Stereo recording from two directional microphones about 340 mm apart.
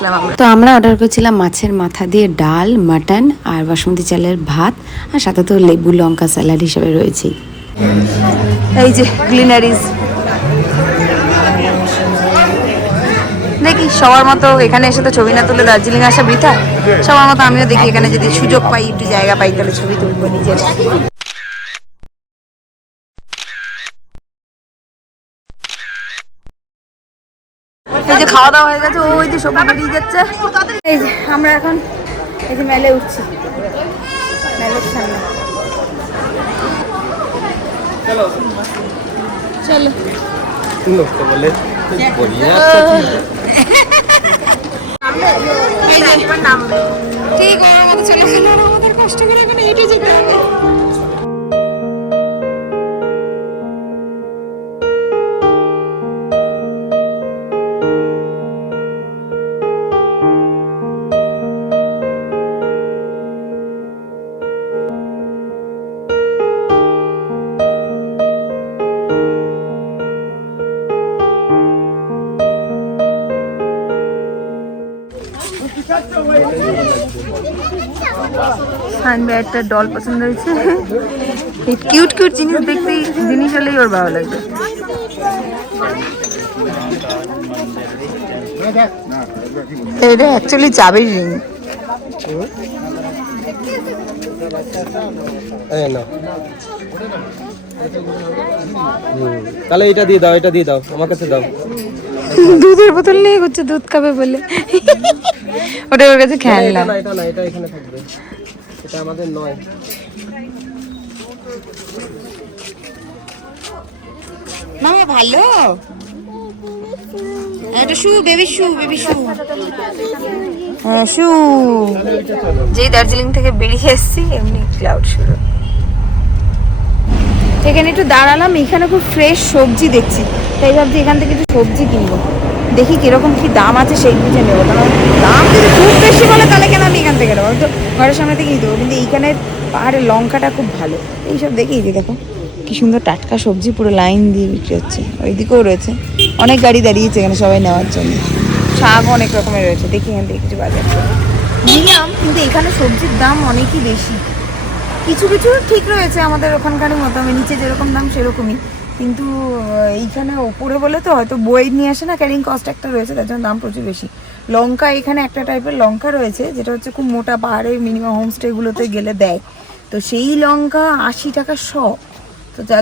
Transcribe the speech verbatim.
তো আমরা অর্ডার করেছিলাম মাছের মাথা দিয়ে ডাল, মাটন আর বাসমতি চালের ভাত, আর সাথে তো লেবু লঙ্কা স্যালাড হিসেবে রয়েছে। এই যে গ্লিনারিজ দেখি সবার মতো এখানে এসে তো ছবি না তুলে দার্জিলিং আসা বৃথা। সবার মতো আমিও দেখি এখানে যদি সুযোগ পাই, একটু জায়গা পাই, তাহলে ছবি তুলবো নিজের। এই যে খাওয়া দাওয়া হয়ে গেছে, ওই যে সবজি বেরিয়ে যাচ্ছে। এই যে আমরা এখন এই যে মেলে উঠছি, মেলের সামনে। চলো চলো বলে ঠিক আমাদের চলে গেল, আমাদের কষ্ট করে এখানে হেঁটে যেতে হবে। একটা ডল পছন্দ হয়েছে, এই কিউট কিউট জিনিস দেখতেই জিনিস হলেই ওর ভালো লাগবে। এটা অ্যাকচুয়ালি চাবির রিং। তাহলে এটা দিয়ে দাও, এটা দিয়ে দাও, আমার কাছে দাও। দুধের বোতল নিয়ে হচ্ছে, দুধ খাবে বলে ওটা ওর কাছে খেললাম। এটা না, এটা এখানে থাকবে, এটা আমাদের নয়। না ভালো, এটা শু, বেবি শু, বেবি শু। হ্যাঁ শু। যেই দার্জিলিং থেকে বেরিয়ে এসেছি এমনি ক্লাউড শুরু। এখানে একটু দাঁড়ালাম, এখানে খুব ফ্রেশ সবজি দেখছি, তাই ভাবছি এখান থেকে একটু সবজি কিনবো, দেখি কিরকম কি দাম আছে সেই বুঝে নেবো। কারণ দাম যদি খুব বেশি বলে তাহলে কেন আমি এখান থেকে নেবো, তো ঘরের সামনে থেকেই দেবো। কিন্তু এইখানের পাহাড়ের লঙ্কাটা খুব ভালো। এইসব দেখেই যে দেখো কি সুন্দর টাটকা সবজি, পুরো লাইন দিয়ে বিক্রি হচ্ছে। ওইদিকেও রয়েছে, অনেক গাড়ি দাঁড়িয়েছে এখানে সবাই নেওয়ার জন্য। শাক অনেক রকমের রয়েছে, দেখি এখান থেকে কিছু বাজার নিলাম। কিন্তু এখানে সবজির দাম অনেকই বেশি। কিছু কিছু ঠিক রয়েছে আমাদের ওখানকার মতো, আমি নিচে যেরকম দাম সেরকমই, কিন্তু এইখানে ওপরে বলে তো হয়তো বই নিয়ে আসে না, ক্যারিং কস্ট একটা রয়েছে, তার জন্য দাম প্রচুর বেশি। লঙ্কা এখানে একটা টাইপের লঙ্কা রয়েছে যেটা হচ্ছে খুব মোটা, পাহাড়ে মিনিমাম হোমস্টেগুলোতে গেলে দেয়, তো সেই লঙ্কা আশি টাকা শ। তো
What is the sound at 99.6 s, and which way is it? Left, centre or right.
A man's voice, centre.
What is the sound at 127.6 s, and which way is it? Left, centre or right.
A woman's voice, centre.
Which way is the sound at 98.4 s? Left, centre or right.
Left.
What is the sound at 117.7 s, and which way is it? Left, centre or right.
A woman's voice, right.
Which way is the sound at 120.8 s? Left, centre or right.
Centre.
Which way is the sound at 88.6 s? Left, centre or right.
Left.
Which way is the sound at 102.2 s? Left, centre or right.
Centre.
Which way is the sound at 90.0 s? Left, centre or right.
Centre.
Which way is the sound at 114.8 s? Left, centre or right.
Right.